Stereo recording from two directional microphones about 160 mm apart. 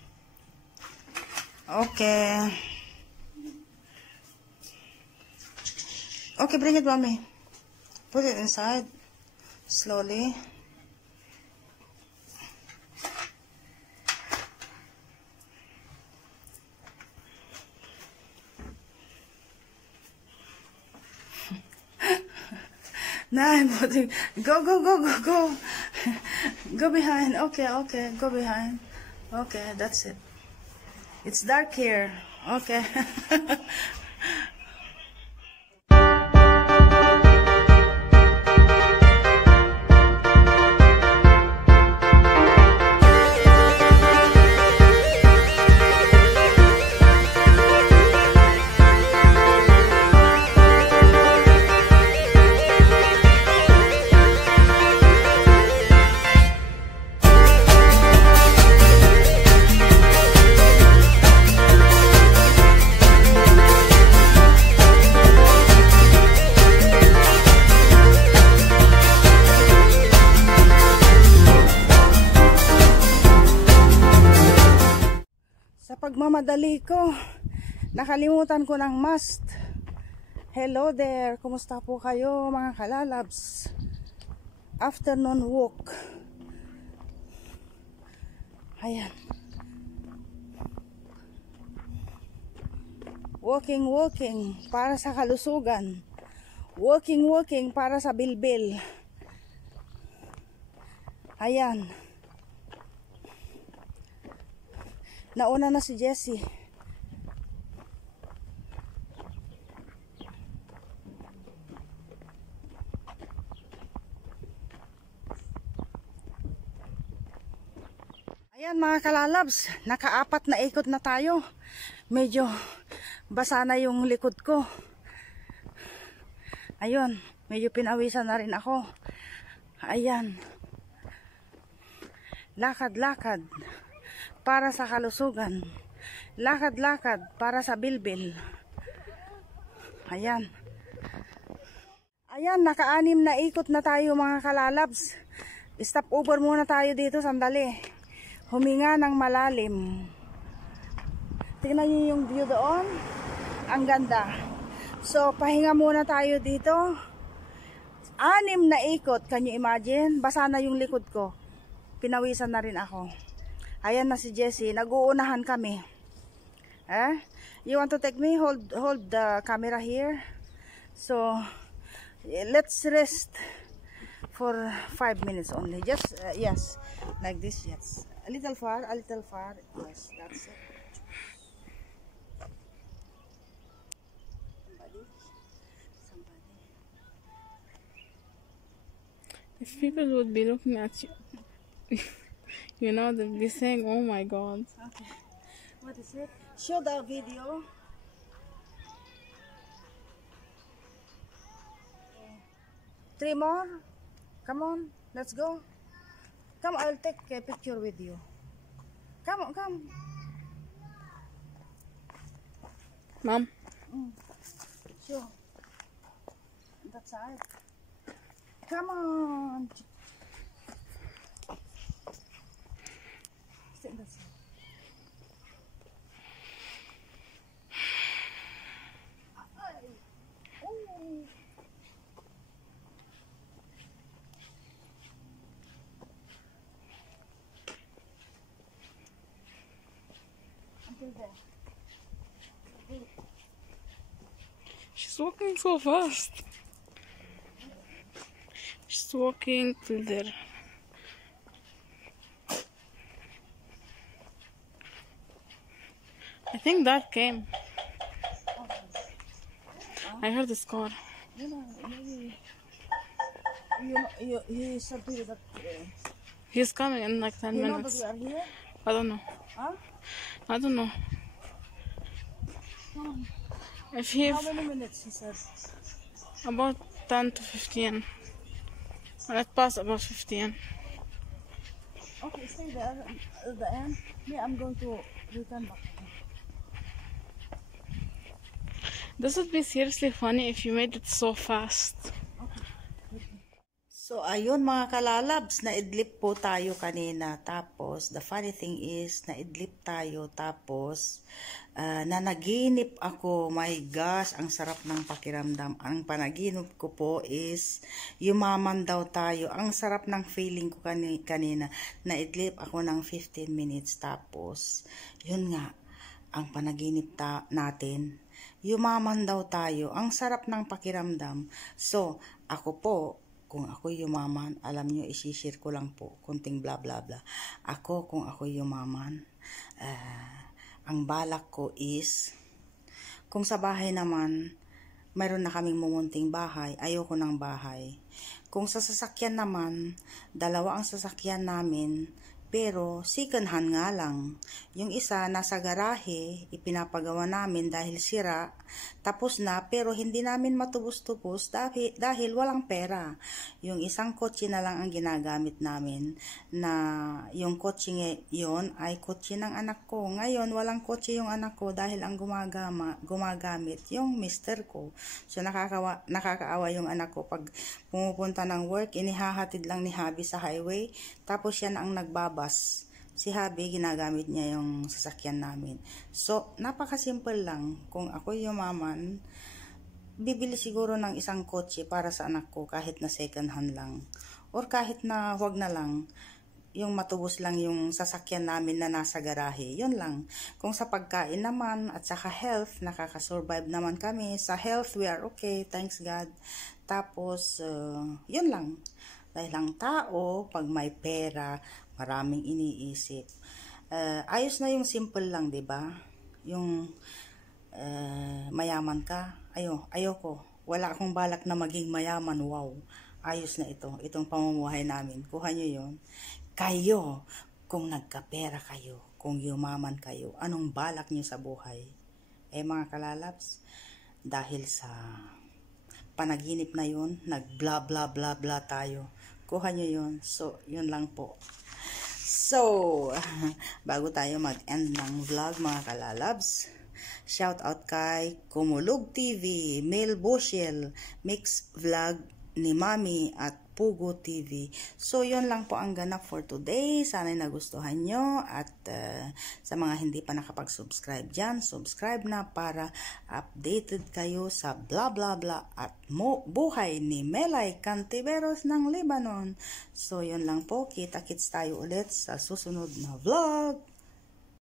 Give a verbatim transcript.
Oke. Okay, bring it, mommy. Put it inside. Slowly. Now I'm putting. Go, go, go, go, go. Go behind. Okay, okay. Go behind. Okay, that's it. It's dark here. Okay. Pagmamadali ko, nakalimutan ko ng must. Hello there, kumusta po kayo mga kalalabs? Afternoon walk. Ayan. Walking, walking para sa kalusugan. Walking, walking para sa bilbil. Ayan. Nauna na si Jessie. Ayan mga kalalabs, nakaapat na ikot na tayo. Medyo basa na yung likod ko. Ayun, medyo pinawisan na rin ako. Ayan. Lakad-lakad para sa kalusugan. Lakad-lakad para sa bilbil. Ayan. Ayan, naka-anim na ikot na tayo mga kalalabs. Stop over muna tayo dito sandali. Huminga ng malalim. Tingnan niyo yung view doon. Ang ganda. So, pahinga muna tayo dito. Anim na ikot. Can you imagine? Basa na yung likod ko. Pinawisan na rin ako. Ayan na si Jessie. Nag-uunahan kami. Eh? You want to take me? Hold, hold the camera here. So, let's rest for five minutes only. Just, uh, yes. Like this, yes. A little far, a little far. Yes, that's it. Somebody? Somebody? If people would be looking at you, you know, they'll be saying, oh my God. Okay. What is it? Show the video. Three more. Come on. Let's go. Come, I'll take a picture with you. Come on, come. Mom. Mm. Sure. That side. Come on. Sit that side. Oh. She's walking so fast. She's walking till there. I think that came. I heard the score. You know, maybe you, you, he said to you that uh, he's coming in like ten minutes. Know that we are here? I don't know. Huh? I don't know. Oh. If he how many minutes he says? About ten to fifteen. Let's pass about fifteen. Okay, stay there at the end. Me, I'm going to return back. This would be seriously funny if you made it so fast. Okay. So, ayun mga kalalabs, naidlip po tayo kanina. Tapos, the funny thing is, naidlip tayo. Tapos, uh, nanaginip ako. My gosh, ang sarap ng pakiramdam. Ang panaginip ko po is, yumaman daw tayo. Ang sarap ng feeling ko kanina. Naidlip ako ng fifteen minutes. Tapos, yun nga, ang panaginip ta natin. Yumaman daw tayo. Ang sarap ng pakiramdam. So, ako po, kung ako yumaman, alam nyo, isishare ko lang po, kunting bla bla bla. Ako, kung ako yumaman, uh, ang balak ko is, kung sa bahay naman, mayroon na kaming mumunting bahay, ayoko ng bahay. Kung sa sasakyan naman, dalawa ang sasakyan namin, pero second hand nga lang. Yung isa nasa garahe, ipinapagawa namin dahil sira, tapos na pero hindi namin matubos-tubos dahil, dahil walang pera. Yung isang kotse na lang ang ginagamit namin, na yung kotse yon ay kotse ng anak ko. Ngayon walang kotse yung anak ko dahil ang gumagama, gumagamit yung mister ko. So nakakawa, nakakaawa yung anak ko pag pumupunta ng work, inihahatid lang ni Habi sa highway, tapos yan ang nagbaba. Si Habi, ginagamit niya yung sasakyan namin. So, napakasimple lang. Kung ako yumaman, bibili siguro ng isang kotse para sa anak ko kahit na second hand lang. Or kahit na wag na lang, yung matubos lang yung sasakyan namin na nasa garahe. Yun lang. Kung sa pagkain naman at saka health, nakakasurvive naman kami. Sa health, we are okay. Thanks God. Tapos, uh, yun lang. Dahil ang tao, pag may pera, maraming iniisip. Uh, ayos na yung simple lang, diba? Yung uh, mayaman ka. Ayo, ayoko. Wala akong balak na maging mayaman. Wow. Ayos na ito. Itong pamumuhay namin. Kuha nyo yun. Kayo, kung nagkapera kayo, kung yumaman kayo, anong balak nyo sa buhay? Eh mga kalalabs, dahil sa panaginip na yun, nag bla bla bla bla tayo. Kuha nyo yun. So, yun lang po. So, bago tayo mag-end ng vlog mga kalalabs, shout out kay Kumulog T V, Mel Bushel, Mix Vlog ni Mami at Pugo T V. So, yun lang po ang ganap for today. Sana'y nagustuhan nyo at uh, sa mga hindi pa nakapag-subscribe dyan, subscribe na para updated kayo sa bla bla bla at mo buhay ni Melay Cantiveros ng Lebanon. So, yun lang po. Kita-kits tayo ulit sa susunod na vlog.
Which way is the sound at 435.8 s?
15° left (ahead or behind).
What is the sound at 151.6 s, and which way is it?
Speech, 15° left (ahead or behind).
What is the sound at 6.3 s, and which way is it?
Speech, 10° left (ahead or behind).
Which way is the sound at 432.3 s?
15° left (ahead or behind).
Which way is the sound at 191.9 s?
90° left.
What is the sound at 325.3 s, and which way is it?
Speech, 5° left (ahead or behind).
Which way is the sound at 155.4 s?
5° left (ahead or behind).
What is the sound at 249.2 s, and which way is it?
Speech, 5° right (ahead or behind).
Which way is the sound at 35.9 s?
Centre (ahead or behind).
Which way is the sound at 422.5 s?
10° left (ahead or behind).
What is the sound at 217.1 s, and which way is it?
Speech, 15° left (ahead or behind).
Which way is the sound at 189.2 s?
90° left.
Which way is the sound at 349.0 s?
10° left (ahead or behind).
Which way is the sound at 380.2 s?
10° left (ahead or behind).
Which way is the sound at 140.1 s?
10° left (ahead or behind).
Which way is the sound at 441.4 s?
20° left (ahead or behind).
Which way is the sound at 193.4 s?
90° left.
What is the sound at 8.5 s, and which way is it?
Speech, 10° left (ahead or behind).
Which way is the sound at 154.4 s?
35° right (ahead or behind).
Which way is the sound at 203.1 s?
5° right (ahead or behind).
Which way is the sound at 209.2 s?
10° left (ahead or behind).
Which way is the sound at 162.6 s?
10° left (ahead or behind).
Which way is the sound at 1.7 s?
Centre (ahead or behind).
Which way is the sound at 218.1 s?
15° left (ahead or behind).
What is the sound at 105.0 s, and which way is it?
Speech, 20° left (ahead or behind).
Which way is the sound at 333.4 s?
10° left (ahead or behind).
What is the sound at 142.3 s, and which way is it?
Speech, 15° left (ahead or behind).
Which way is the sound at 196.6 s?
5° left (ahead or behind).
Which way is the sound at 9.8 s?
15° left (ahead or behind).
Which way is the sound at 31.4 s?
15° right (ahead or behind).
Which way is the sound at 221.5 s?
15° left (ahead or behind).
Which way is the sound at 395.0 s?
15° left (ahead or behind).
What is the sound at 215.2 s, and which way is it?
Speech, 25° left (ahead or behind).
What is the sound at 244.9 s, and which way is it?
Speech, 15° left (ahead or behind).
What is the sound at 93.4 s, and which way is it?
Speech, 15° left (ahead or behind).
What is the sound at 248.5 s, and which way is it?
Whispering, 10° right (ahead or behind).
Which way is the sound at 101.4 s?
15° left (ahead or behind).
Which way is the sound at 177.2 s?
5° left (ahead or behind).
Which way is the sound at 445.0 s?
5° left (ahead or behind).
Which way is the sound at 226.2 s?
5° left (ahead or behind).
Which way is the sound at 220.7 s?
15° left (ahead or behind).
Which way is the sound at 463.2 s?
10° left (ahead or behind).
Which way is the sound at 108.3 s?
5° left (ahead or behind).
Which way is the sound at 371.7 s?
10° left (ahead or behind).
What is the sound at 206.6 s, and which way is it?
A woman's voice, 10° left (ahead or behind).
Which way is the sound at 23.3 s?
Centre (ahead or behind).